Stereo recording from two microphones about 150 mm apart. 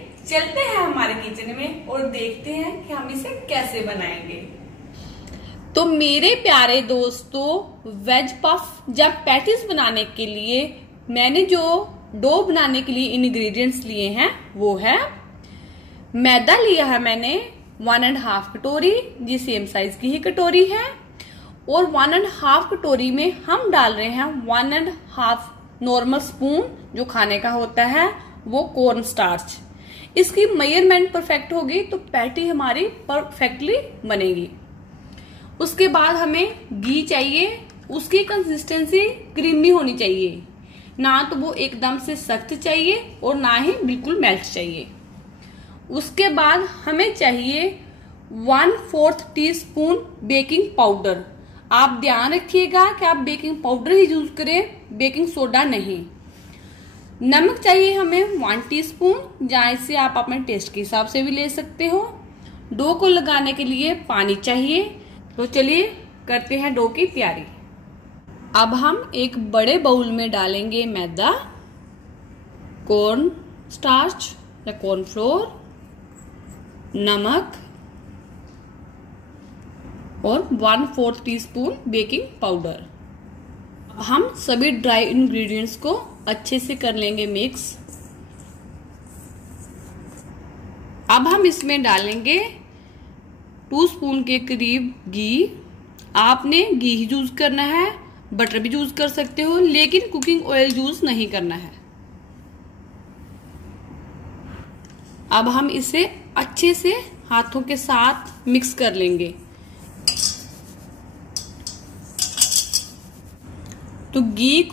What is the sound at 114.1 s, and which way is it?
A woman's voice, 40° left (ahead or behind).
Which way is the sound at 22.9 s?
45° left (ahead or behind).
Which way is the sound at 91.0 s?
55° left (ahead or behind).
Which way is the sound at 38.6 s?
45° left (ahead or behind).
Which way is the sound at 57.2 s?
35° left (ahead or behind).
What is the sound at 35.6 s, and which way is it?
A woman's voice, 40° left (ahead or behind).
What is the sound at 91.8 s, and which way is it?
A woman's voice, 55° left (ahead or behind).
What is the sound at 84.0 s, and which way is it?
A woman's voice, 50° left (ahead or behind).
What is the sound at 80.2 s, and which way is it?
A woman's voice, 45° left (ahead or behind).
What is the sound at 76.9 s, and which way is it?
A woman's voice, 45° left (ahead or behind).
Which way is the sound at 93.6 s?
50° left (ahead or behind).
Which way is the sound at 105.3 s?
45° left (ahead or behind).